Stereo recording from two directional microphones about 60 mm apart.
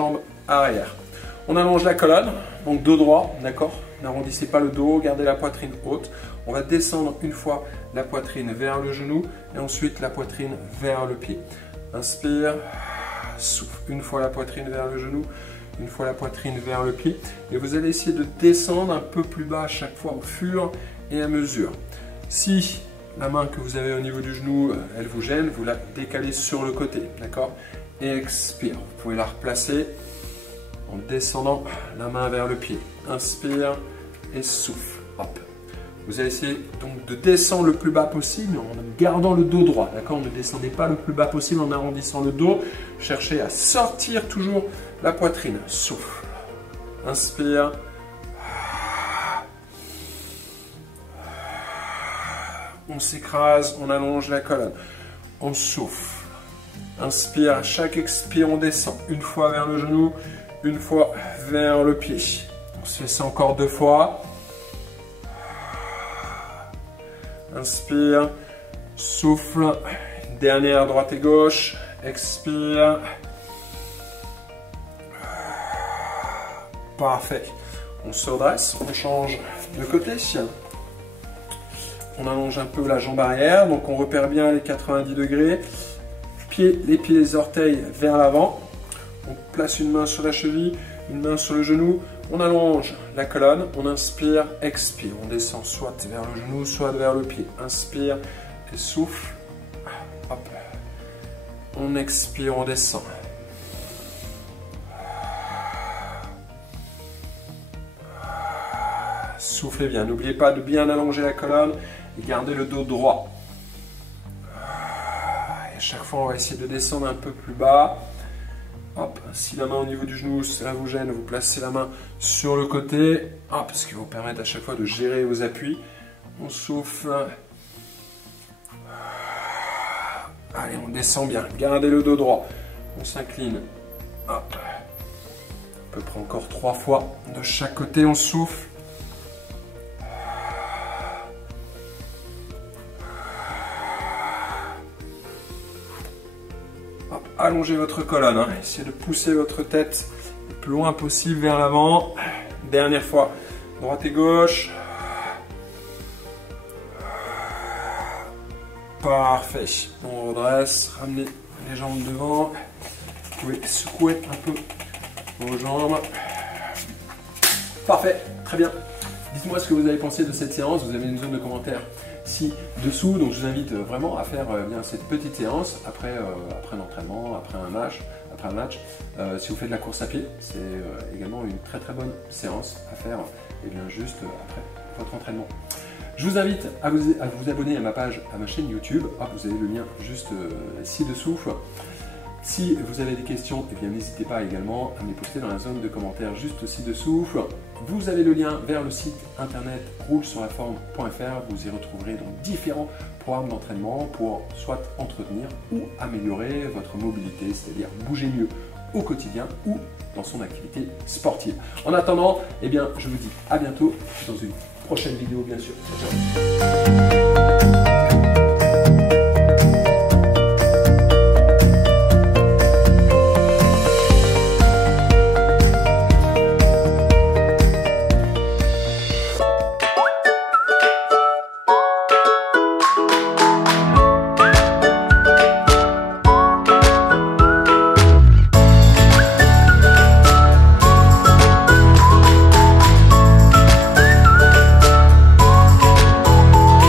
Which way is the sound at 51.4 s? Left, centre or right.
Left.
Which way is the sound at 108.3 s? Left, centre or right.
Left.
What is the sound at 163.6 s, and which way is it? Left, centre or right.
Speech, left.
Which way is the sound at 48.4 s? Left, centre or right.
Left.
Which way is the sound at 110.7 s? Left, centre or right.
Left.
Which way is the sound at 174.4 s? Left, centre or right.
Centre.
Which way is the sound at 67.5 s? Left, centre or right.
Left.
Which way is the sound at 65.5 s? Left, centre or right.
Left.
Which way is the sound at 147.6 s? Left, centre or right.
Left.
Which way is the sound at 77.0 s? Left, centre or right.
Left.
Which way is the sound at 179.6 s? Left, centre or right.
Left.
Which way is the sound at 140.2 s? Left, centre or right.
Left.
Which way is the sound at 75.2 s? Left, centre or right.
Left.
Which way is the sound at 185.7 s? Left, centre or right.
Left.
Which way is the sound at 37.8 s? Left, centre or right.
Left.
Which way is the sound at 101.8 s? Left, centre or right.
Left.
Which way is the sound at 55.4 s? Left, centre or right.
Left.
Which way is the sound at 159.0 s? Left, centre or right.
Left.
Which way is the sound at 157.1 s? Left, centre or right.
Left.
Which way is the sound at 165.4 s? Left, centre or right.
Left.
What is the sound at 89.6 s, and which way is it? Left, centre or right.
Speech, left.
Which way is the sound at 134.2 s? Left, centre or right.
Left.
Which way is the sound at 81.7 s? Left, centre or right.
Left.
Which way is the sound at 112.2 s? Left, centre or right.
Left.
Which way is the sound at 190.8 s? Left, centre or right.
Left.